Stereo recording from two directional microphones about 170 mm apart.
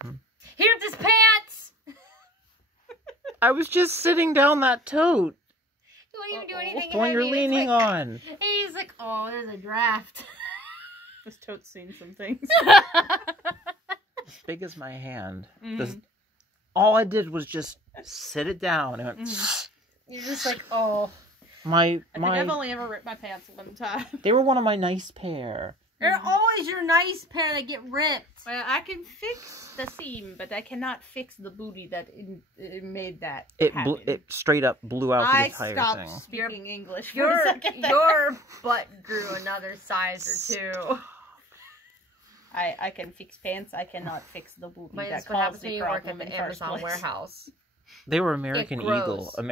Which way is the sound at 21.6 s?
25° right (ahead or behind).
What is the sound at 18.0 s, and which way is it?
A woman's voice, centre (ahead or behind).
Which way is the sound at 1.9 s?
15° right (ahead or behind).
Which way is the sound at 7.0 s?
15° right (ahead or behind).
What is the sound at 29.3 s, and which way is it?
Speech, 20° right (ahead or behind).